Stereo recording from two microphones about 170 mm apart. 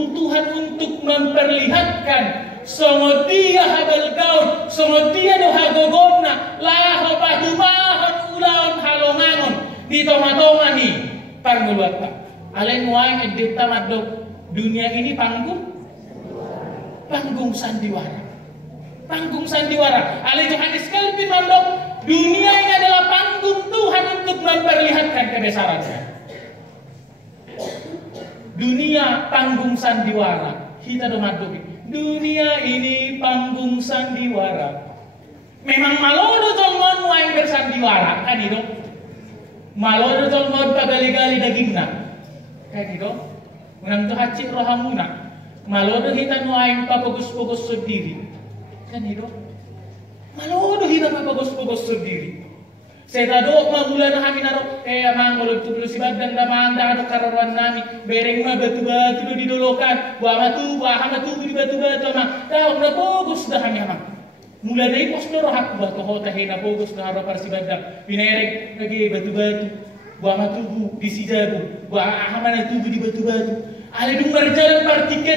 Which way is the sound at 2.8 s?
30° right (ahead or behind).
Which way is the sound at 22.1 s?
30° right (ahead or behind).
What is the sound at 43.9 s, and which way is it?
A man's voice, 30° right (ahead or behind).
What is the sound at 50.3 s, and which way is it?
A man's voice, 30° right (ahead or behind).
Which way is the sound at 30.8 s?
30° right (ahead or behind).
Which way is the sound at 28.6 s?
30° right (ahead or behind).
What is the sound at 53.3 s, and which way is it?
A man's voice, 30° right (ahead or behind).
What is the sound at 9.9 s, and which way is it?
Speech, 30° right (ahead or behind).